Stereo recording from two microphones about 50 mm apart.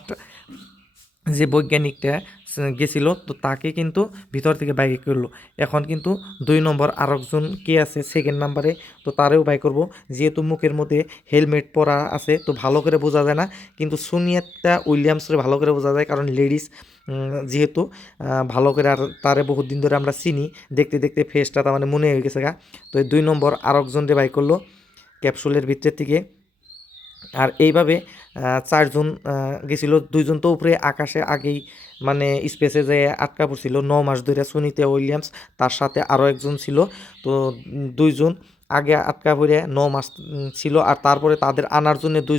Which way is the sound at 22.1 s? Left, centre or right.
Left.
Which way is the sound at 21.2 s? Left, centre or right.
Left.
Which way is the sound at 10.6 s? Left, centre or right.
Left.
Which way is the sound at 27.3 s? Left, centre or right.
Left.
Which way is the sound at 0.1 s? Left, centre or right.
Left.